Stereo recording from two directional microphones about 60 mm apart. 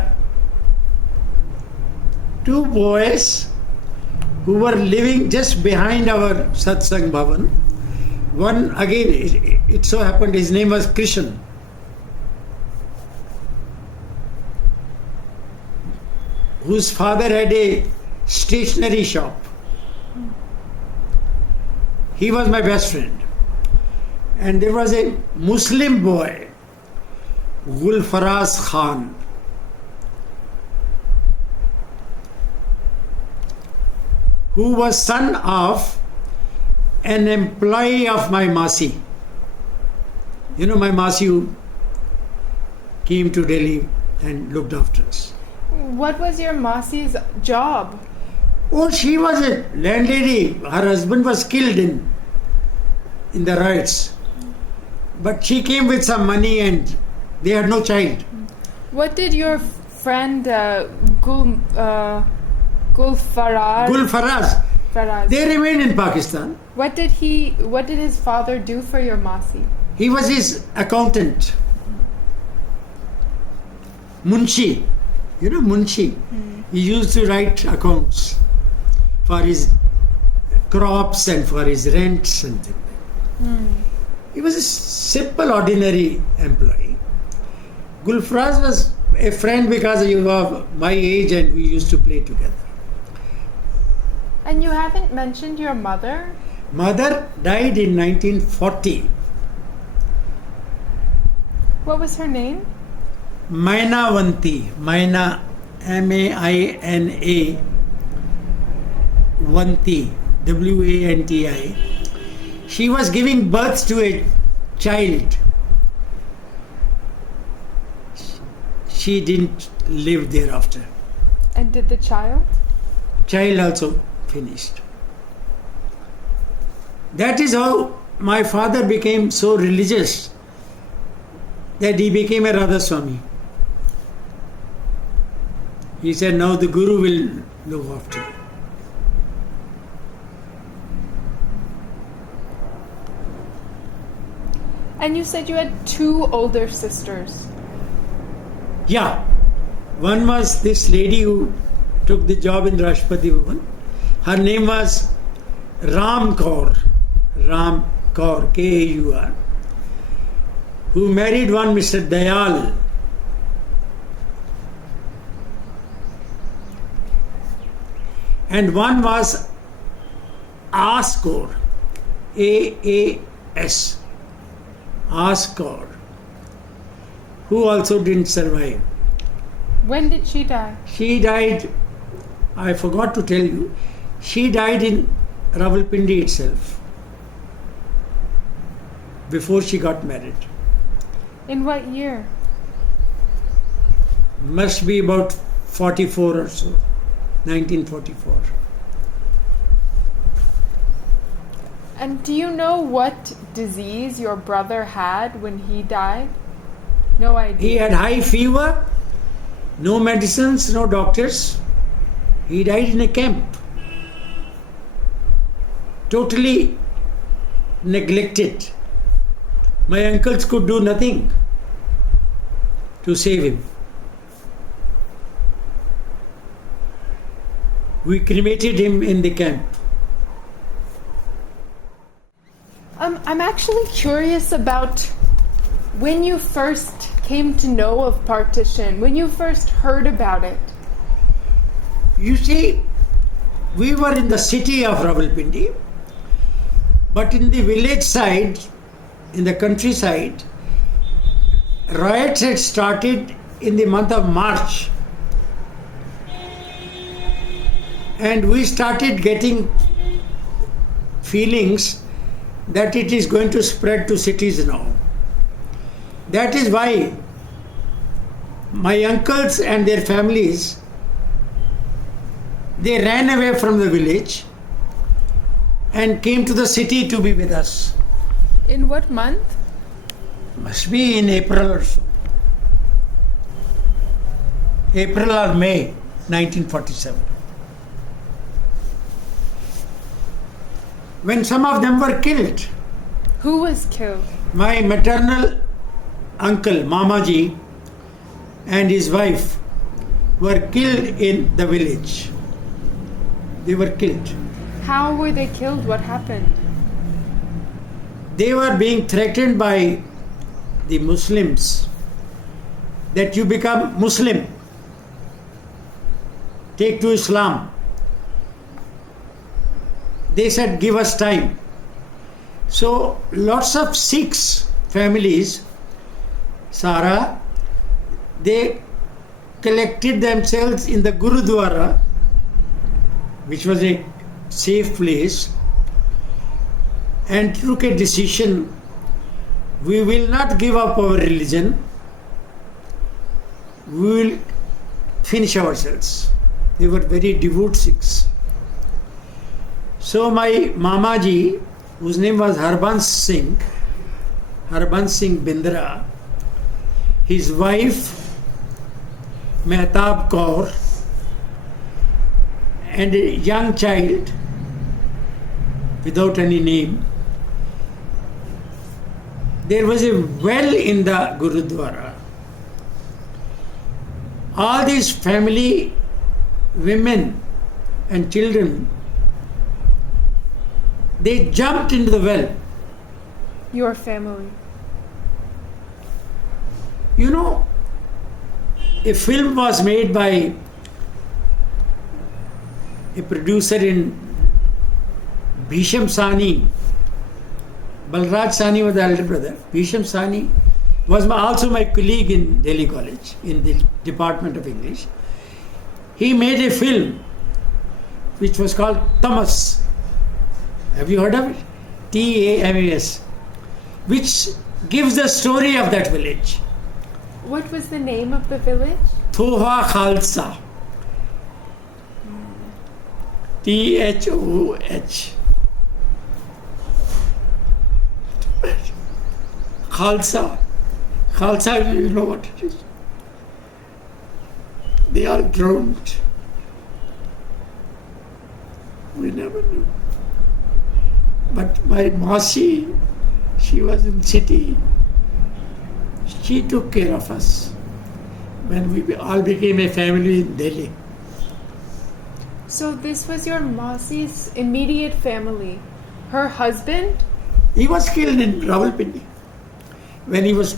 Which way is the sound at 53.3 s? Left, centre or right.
Centre.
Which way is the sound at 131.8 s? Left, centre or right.
Centre.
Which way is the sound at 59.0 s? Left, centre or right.
Left.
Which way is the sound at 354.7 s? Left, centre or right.
Centre.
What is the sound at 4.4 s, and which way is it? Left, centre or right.
A man's voice, centre.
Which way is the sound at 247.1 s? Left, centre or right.
Centre.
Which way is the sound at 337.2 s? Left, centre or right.
Centre.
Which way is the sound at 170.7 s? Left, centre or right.
Centre.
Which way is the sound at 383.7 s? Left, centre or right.
Left.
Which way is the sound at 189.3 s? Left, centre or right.
Centre.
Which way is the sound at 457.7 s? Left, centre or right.
Centre.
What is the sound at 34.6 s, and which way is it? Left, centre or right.
Speech, centre.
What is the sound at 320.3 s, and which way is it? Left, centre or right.
Speech, centre.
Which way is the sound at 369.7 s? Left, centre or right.
Centre.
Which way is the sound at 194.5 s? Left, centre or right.
Centre.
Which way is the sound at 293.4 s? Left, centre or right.
Left.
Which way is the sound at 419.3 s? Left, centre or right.
Centre.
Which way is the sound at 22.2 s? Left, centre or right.
Centre.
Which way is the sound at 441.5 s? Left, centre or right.
Centre.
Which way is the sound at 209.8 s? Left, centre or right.
Centre.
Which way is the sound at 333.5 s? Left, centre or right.
Centre.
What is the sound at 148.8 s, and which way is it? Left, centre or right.
A man's voice, centre.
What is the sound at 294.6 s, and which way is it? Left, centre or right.
Speech, centre.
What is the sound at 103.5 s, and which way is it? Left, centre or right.
Speech, centre.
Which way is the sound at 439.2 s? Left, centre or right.
Centre.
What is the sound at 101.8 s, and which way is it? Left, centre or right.
A woman's voice, left.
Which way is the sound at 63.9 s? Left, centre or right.
Centre.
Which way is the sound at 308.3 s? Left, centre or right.
Centre.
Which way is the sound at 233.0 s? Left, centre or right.
Left.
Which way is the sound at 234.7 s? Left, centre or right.
Centre.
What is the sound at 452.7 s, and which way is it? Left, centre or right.
Speech, left.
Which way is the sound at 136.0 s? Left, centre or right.
Centre.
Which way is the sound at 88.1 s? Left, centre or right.
Centre.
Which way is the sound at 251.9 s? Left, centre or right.
Centre.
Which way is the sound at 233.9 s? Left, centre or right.
Centre.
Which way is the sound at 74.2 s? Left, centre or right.
Centre.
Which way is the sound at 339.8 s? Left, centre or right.
Centre.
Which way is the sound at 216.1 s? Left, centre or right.
Centre.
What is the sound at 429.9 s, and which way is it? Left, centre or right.
Speech, centre.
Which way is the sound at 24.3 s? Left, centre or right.
Centre.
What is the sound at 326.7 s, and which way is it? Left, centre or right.
Speech, centre.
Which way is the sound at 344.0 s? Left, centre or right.
Centre.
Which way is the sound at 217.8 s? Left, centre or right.
Centre.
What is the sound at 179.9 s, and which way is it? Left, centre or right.
A woman's voice, left.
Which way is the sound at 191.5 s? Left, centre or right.
Left.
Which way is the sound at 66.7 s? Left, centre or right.
Left.